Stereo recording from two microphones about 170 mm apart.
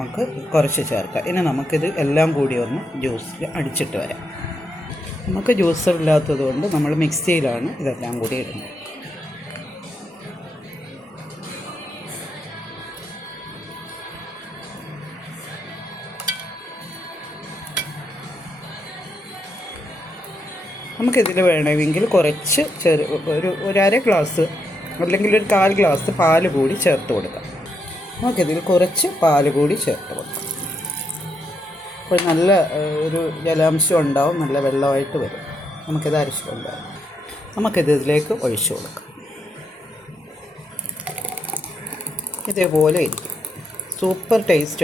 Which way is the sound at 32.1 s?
20° left (ahead or behind).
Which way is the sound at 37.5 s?
10° left (ahead or behind).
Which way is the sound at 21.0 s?
15° left (ahead or behind).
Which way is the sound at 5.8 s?
Centre (ahead or behind).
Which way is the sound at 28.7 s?
10° left (ahead or behind).